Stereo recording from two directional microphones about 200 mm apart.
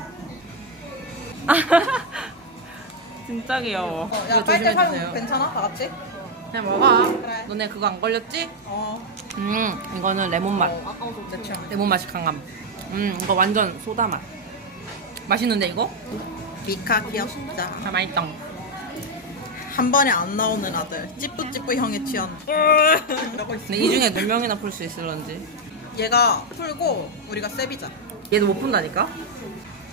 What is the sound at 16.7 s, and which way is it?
Speech, 50° left (ahead or behind).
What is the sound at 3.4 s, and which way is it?
Speech, centre (ahead or behind).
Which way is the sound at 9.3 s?
40° right (ahead or behind).